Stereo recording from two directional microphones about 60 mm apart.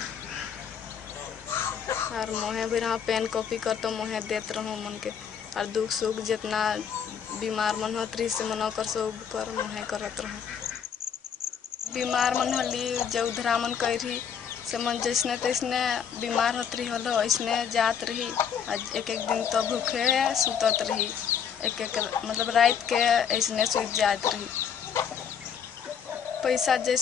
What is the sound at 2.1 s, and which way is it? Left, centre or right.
Speech, centre.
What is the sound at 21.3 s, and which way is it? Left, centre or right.
Chicken, left.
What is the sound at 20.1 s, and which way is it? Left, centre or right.
Speech, centre.